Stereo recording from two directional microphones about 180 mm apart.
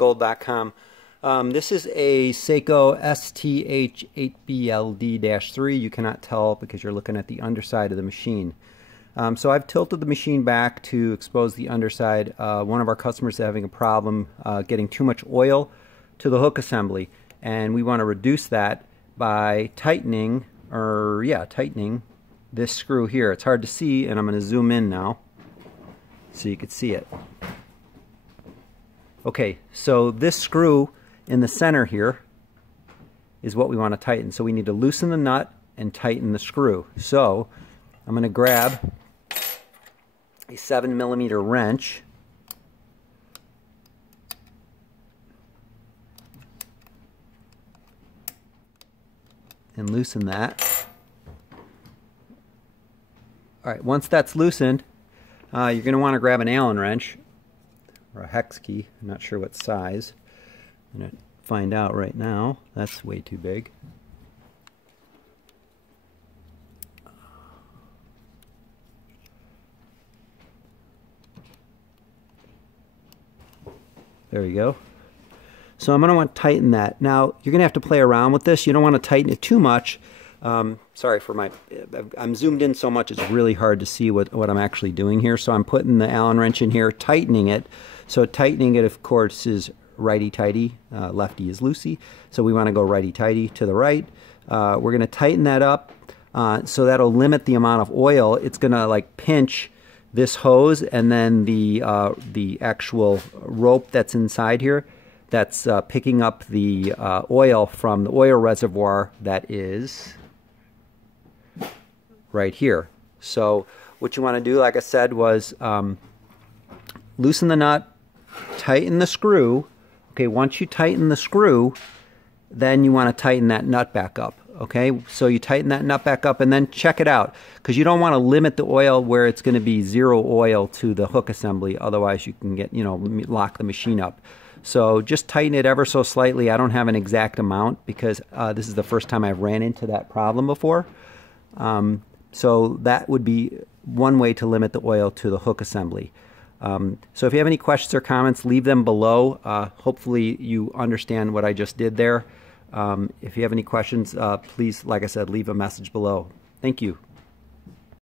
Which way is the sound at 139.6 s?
15° right (ahead or behind).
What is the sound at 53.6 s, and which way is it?
Speech, centre (ahead or behind).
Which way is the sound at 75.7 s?
40° left (ahead or behind).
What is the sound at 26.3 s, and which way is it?
Speech, 15° left (ahead or behind).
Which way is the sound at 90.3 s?
25° left (ahead or behind).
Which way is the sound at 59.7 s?
15° left (ahead or behind).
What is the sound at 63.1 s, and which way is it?
Speech, 25° left (ahead or behind).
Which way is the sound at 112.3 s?
Centre (ahead or behind).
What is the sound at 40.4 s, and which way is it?
Speech, 15° left (ahead or behind).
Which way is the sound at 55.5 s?
Centre (ahead or behind).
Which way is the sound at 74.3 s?
40° left (ahead or behind).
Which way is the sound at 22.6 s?
5° left (ahead or behind).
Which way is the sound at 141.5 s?
15° left (ahead or behind).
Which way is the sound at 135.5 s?
10° left (ahead or behind).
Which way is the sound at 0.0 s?
20° left (ahead or behind).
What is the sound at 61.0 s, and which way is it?
Speech, 40° left (ahead or behind).